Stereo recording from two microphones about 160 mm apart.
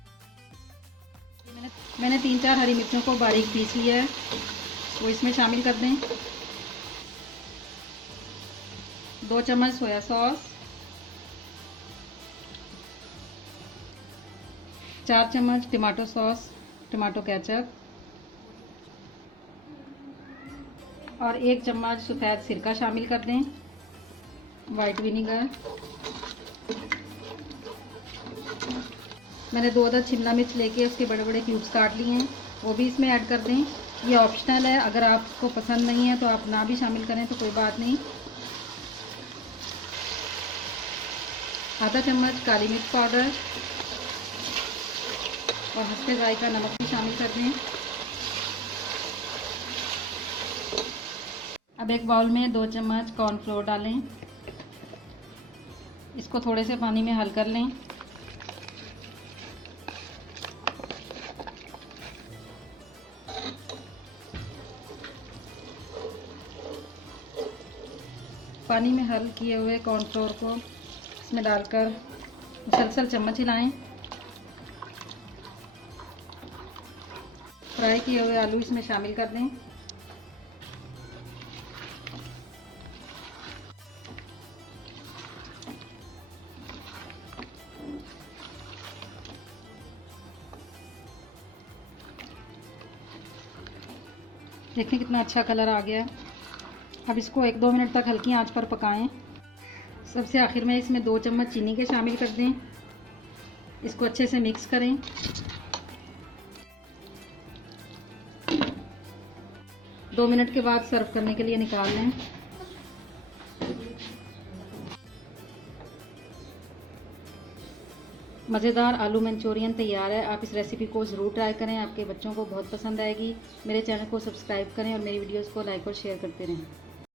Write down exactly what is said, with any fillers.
मैंने मैंने तीन चार हरी मिर्चों को बारीक पीस लिया है, वो इसमें शामिल कर दें। दो चम्मच सोया सॉस, चार चम्मच टमाटो सॉस, टमाटो केचप और एक चम्मच सफ़ेद सिरका शामिल कर दें, वाइट विनीगर। मैंने दो अदद शिमला मिर्च लेके उसके बड़े बड़े क्यूब्स काट लिए हैं, वो भी इसमें ऐड कर दें। ये ऑप्शनल है, अगर आपको पसंद नहीं है तो आप ना भी शामिल करें तो कोई बात नहीं। आधा चम्मच काली मिर्च पाउडर और हस्बे जायका नमक भी शामिल कर दें। अब एक बाउल में दो चम्मच कॉर्नफ्लोर डालें, इसको थोड़े से पानी में हल कर लें। पानी में हल किए हुए कॉर्नफ्लोर को इसमें डालकर मुसलसल चम्मच हिलाएं। फ्राई किए हुए आलू इसमें शामिल कर दें। देखें कितना अच्छा कलर आ गया। अब इसको एक दो मिनट तक हल्की आंच पर पकाएं। सबसे आखिर में इसमें दो चम्मच चीनी के शामिल कर दें, इसको अच्छे से मिक्स करें। दो मिनट के बाद सर्व करने के लिए निकाल लें। मज़ेदार आलू मंचूरियन तैयार है। आप इस रेसिपी को ज़रूर ट्राई करें, आपके बच्चों को बहुत पसंद आएगी। मेरे चैनल को सब्सक्राइब करें और मेरी वीडियोस को लाइक और शेयर करते रहें।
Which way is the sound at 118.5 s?
20° left (ahead or behind).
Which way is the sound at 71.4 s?
65° left (ahead or behind).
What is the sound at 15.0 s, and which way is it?
A woman's voice, 50° left (ahead or behind).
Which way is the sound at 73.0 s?
65° left (ahead or behind).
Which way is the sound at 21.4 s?
50° left (ahead or behind).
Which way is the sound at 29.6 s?
55° left (ahead or behind).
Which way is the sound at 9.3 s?
60° left (ahead or behind).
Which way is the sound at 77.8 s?
60° left (ahead or behind).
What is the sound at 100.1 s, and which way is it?
A woman's voice, 50° left (ahead or behind).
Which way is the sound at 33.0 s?
60° left (ahead or behind).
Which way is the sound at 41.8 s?
55° left (ahead or behind).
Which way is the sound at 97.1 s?
45° left (ahead or behind).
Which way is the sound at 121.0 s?
15° left (ahead or behind).